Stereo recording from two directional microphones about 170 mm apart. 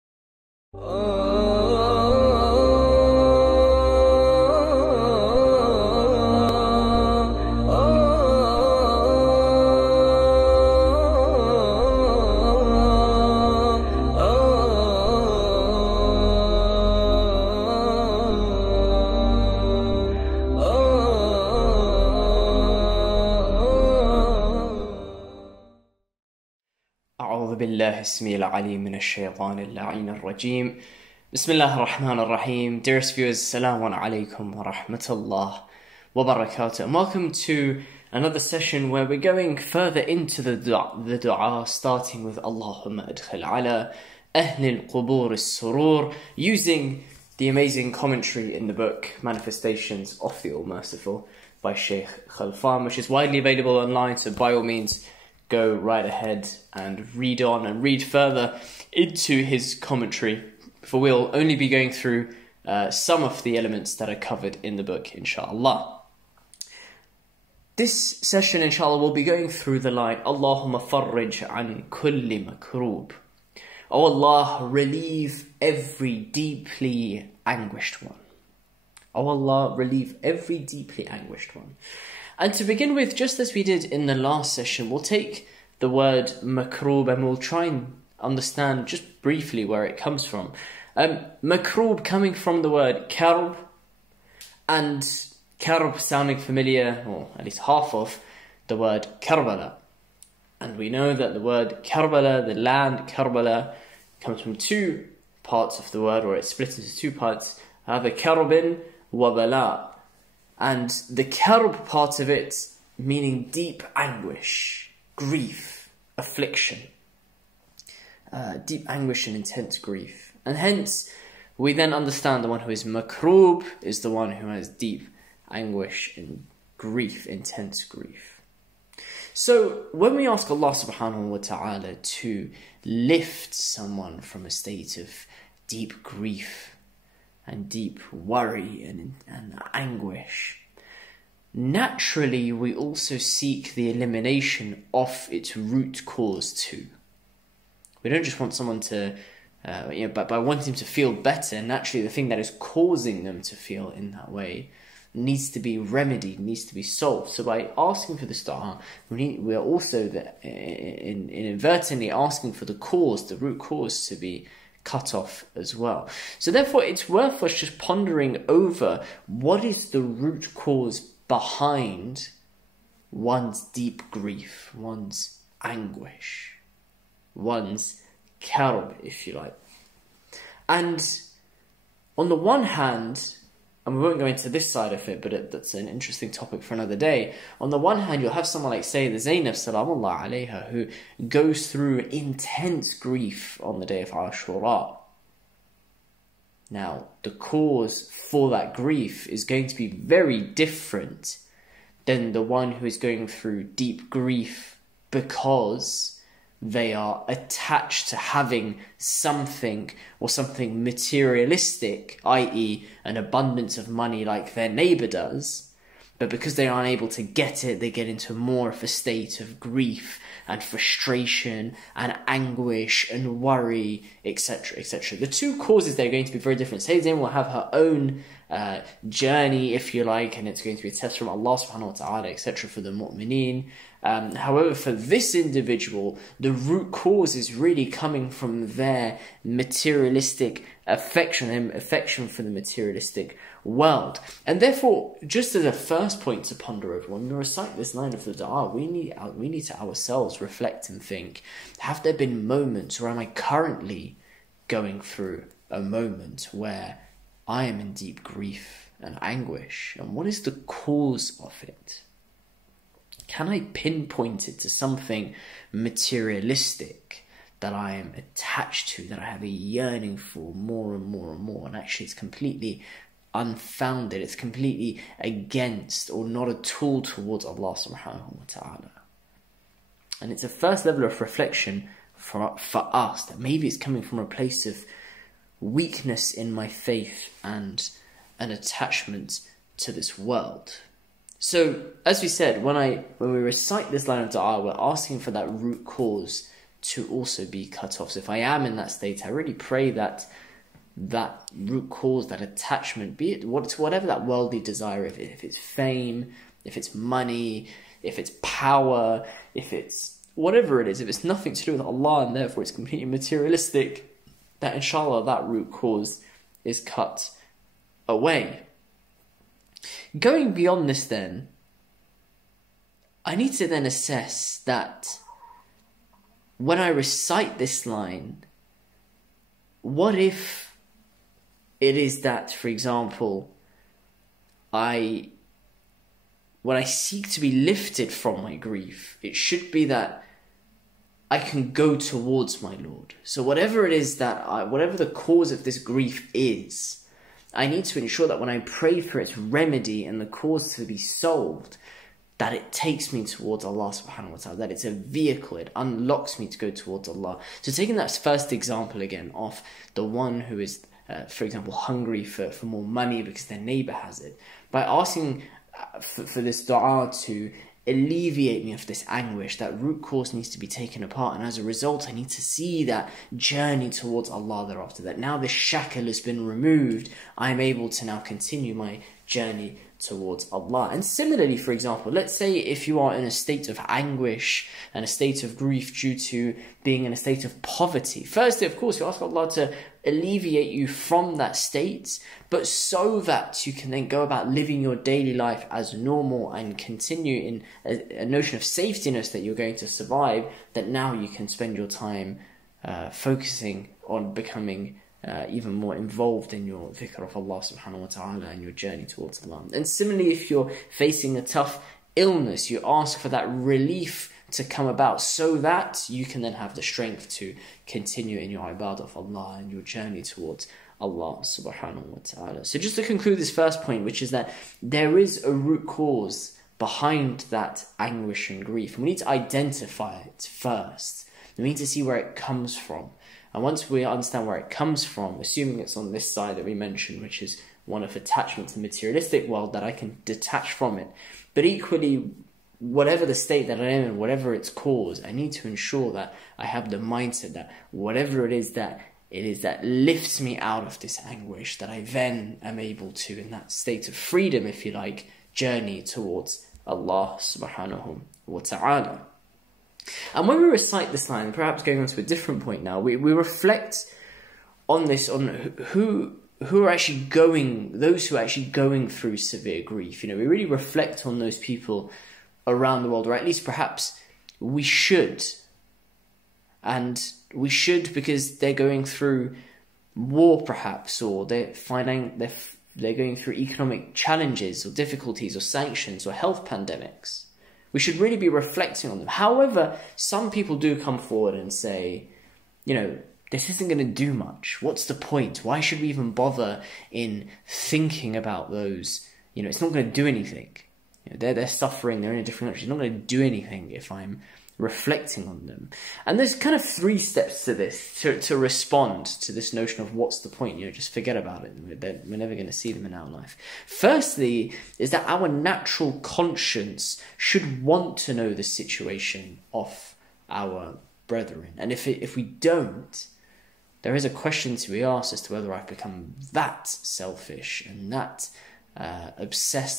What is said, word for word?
أعوذ بالله السميع العليم من الشيطان اللعين الرجيم. بسم الله الرحمن الرحيم. Dearest viewers, Assalamu alaikum wa rahmatullah wa barakatuh. And welcome to another session where we're going further into the dua, the dua starting with Allahumma adkhil ala ahli al-qubur as-surur, using the amazing commentary in the book Manifestations of the All-Merciful by Sheikh Khalfan, which is widely available online, so by all means go right ahead and read on and read further into his commentary, for we'll only be going through uh, some of the elements that are covered in the book, inshallah. This session, inshallah, will be going through the line, Allahumma farrij an kulli makroob. Oh Allah, relieve every deeply anguished one. Oh Allah, relieve every deeply anguished one. And to begin with, just as we did in the last session, we'll take the word makroob and we'll try and understand just briefly where it comes from. Um, makroob coming from the word karb, and karb sounding familiar, or at least half of the word Karbala. And we know that the word Karbala, the land Karbala, comes from two parts of the word, or it's split into two parts, either karbin wa bala. And the karb part of it meaning deep anguish, grief, affliction, uh, deep anguish and intense grief. And hence, we then understand the one who is makroob is the one who has deep anguish and grief, intense grief. So, when we ask Allah subhanahu wa ta'ala to lift someone from a state of deep grief and deep worry and, and anguish, naturally we also seek the elimination of its root cause too. We don't just want someone to, uh, you know, but by wanting to feel better, naturally the thing that is causing them to feel in that way needs to be remedied, needs to be solved. So by asking for the dua, we need, we are also the, in, in inadvertently asking for the cause, the root cause, to be cut off as well. So therefore it's worth us just pondering over what is the root cause behind one's deep grief, one's anguish, one's karb, if you like. And on the one hand, and we won't go into this side of it, but it, that's an interesting topic for another day. On the one hand, you'll have someone like, say, the Zainab salamullah alayha, who goes through intense grief on the day of Ashura. Now, the cause for that grief is going to be very different than the one who is going through deep grief because they are attached to having something or something materialistic, that is an abundance of money like their neighbour does, but because they are unable to get it, they get into more of a state of grief and frustration and anguish and worry, et cetera, et cetera. The two causes, they're going to be very different. Sayyidina will have her own uh, journey, if you like, and it's going to be a test from Allah subhanahu wa ta'ala, et cetera, for the mu'mineen. Um, however, for this individual, the root cause is really coming from their materialistic affection, and affection for the materialistic world. And therefore, just as a first point to ponder over, when we recite this line of the dua, we need, we need to ourselves reflect and think, have there been moments, or am I currently going through a moment where I am in deep grief and anguish? And what is the cause of it? Can I pinpoint it to something materialistic that I am attached to, that I have a yearning for more and more and more, and actually it's completely unfounded, it's completely against or not at all towards Allah subhanahu wa ta'ala? And it's a first level of reflection for, for us, that maybe it's coming from a place of weakness in my faith and an attachment to this world. So, as we said, when I when we recite this line of dua, we're asking for that root cause to also be cut off. So if I am in that state, I really pray that that root cause, that attachment, be it what's whatever that worldly desire, if, if it's fame, if it's money, if it's power, if it's whatever it is, if it's nothing to do with Allah and therefore it's completely materialistic, that inshallah that root cause is cut away. Going beyond this then, I need to then assess that when I recite this line, what if it is that, for example, I, when I seek to be lifted from my grief, it should be that I can go towards my Lord. So whatever it is that I, whatever the cause of this grief is, I need to ensure that when I pray for its remedy and the cause to be solved, that it takes me towards Allah subhanahu wa ta'ala, that it's a vehicle, it unlocks me to go towards Allah. So taking that first example again of the one who is, uh, for example, hungry for, for more money because their neighbor has it, by asking for, for this dua to alleviate me of this anguish, that root cause needs to be taken apart, and as a result I need to see that journey towards Allah thereafter, that now this shackle has been removed, I am able to now continue my journey towards Allah. And similarly, for example, let's say if you are in a state of anguish and a state of grief due to being in a state of poverty, firstly, of course, you ask Allah to alleviate you from that state, but so that you can then go about living your daily life as normal and continue in a, a notion of safetiness that you're going to survive, that now you can spend your time uh, focusing on becoming Uh, even more involved in your dhikr of Allah subhanahu wa ta'ala and your journey towards Allah. And similarly, if you're facing a tough illness, you ask for that relief to come about so that you can then have the strength to continue in your ibadah of Allah and your journey towards Allah subhanahu wa ta'ala. So just to conclude this first point, which is that there is a root cause behind that anguish and grief. We need to identify it first. We need to see where it comes from. And once we understand where it comes from, assuming it's on this side that we mentioned, which is one of attachment to the materialistic world, that I can detach from it. But equally, whatever the state that I am in, whatever its cause, I need to ensure that I have the mindset that whatever it is that it is that lifts me out of this anguish, that I then am able to, in that state of freedom, if you like, journey towards Allah subhanahu wa ta'ala. And when we recite this line, perhaps going on to a different point now, we, we reflect on this, on who who are actually going, those who are actually going through severe grief. You know, we really reflect on those people around the world, or at least perhaps we should. And we should because they're going through war perhaps, or they're finding they're, they're going through economic challenges or difficulties or sanctions or health pandemics. We should really be reflecting on them. However, some people do come forward and say, you know, this isn't going to do much. What's the point? Why should we even bother in thinking about those? You know, it's not going to do anything. You know, they're, they're suffering, they're in a different country. It's not going to do anything if I'm reflecting on them. And there's kind of three steps to this, to, to respond to this notion of what's the point, you know, just forget about it. We're, we're never going to see them in our life. Firstly, is that our natural conscience should want to know the situation of our brethren. And if, it, if we don't, there is a question to be asked as to whether I've become that selfish and that uh, obsessed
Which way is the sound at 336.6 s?
Centre (ahead or behind).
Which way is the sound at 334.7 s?
Centre (ahead or behind).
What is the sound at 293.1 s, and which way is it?
Speech, 10° left (ahead or behind).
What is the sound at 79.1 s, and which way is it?
Speech, 10° right (ahead or behind).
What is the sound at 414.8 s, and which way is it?
Speech, 5° left (ahead or behind).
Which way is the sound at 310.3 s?
Centre (ahead or behind).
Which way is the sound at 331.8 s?
15° right (ahead or behind).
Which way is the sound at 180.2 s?
15° right (ahead or behind).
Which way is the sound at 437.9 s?
5° right (ahead or behind).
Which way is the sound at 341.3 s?
Centre (ahead or behind).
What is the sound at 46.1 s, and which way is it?
Speech, 5° right (ahead or behind).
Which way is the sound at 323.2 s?
Centre (ahead or behind).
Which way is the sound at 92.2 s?
5° right (ahead or behind).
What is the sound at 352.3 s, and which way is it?
Speech, centre (ahead or behind).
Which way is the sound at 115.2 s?
15° right (ahead or behind).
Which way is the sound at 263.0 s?
10° right (ahead or behind).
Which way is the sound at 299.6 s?
Centre (ahead or behind).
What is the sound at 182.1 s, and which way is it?
A man's voice, 10° right (ahead or behind).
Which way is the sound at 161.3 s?
5° left (ahead or behind).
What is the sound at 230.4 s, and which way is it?
Speech, 10° right (ahead or behind).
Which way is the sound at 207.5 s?
Centre (ahead or behind).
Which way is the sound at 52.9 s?
5° right (ahead or behind).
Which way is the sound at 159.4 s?
10° left (ahead or behind).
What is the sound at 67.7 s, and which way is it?
Speech, 15° right (ahead or behind).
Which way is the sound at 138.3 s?
10° right (ahead or behind).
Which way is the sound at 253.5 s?
Centre (ahead or behind).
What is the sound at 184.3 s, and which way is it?
Speech, 10° right (ahead or behind).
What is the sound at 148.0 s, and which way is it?
Speech, centre (ahead or behind).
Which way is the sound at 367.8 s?
5° left (ahead or behind).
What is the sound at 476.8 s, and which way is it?
A man's voice, centre (ahead or behind).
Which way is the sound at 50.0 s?
5° right (ahead or behind).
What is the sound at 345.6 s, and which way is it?
Speech, 5° left (ahead or behind).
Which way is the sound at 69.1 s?
15° right (ahead or behind).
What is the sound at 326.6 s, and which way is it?
Speech, centre (ahead or behind).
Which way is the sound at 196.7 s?
5° left (ahead or behind).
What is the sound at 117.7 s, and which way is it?
Speech, 20° right (ahead or behind).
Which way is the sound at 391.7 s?
Centre (ahead or behind).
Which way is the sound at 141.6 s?
10° right (ahead or behind).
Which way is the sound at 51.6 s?
15° left (ahead or behind).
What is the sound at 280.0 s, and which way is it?
Speech, 10° right (ahead or behind).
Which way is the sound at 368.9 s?
Centre (ahead or behind).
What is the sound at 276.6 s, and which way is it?
Speech, 5° right (ahead or behind).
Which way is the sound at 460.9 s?
10° right (ahead or behind).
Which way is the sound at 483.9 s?
10° left (ahead or behind).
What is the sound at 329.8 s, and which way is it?
Speech, centre (ahead or behind).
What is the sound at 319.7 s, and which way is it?
Speech, centre (ahead or behind).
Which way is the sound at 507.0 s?
10° right (ahead or behind).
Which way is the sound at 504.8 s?
10° right (ahead or behind).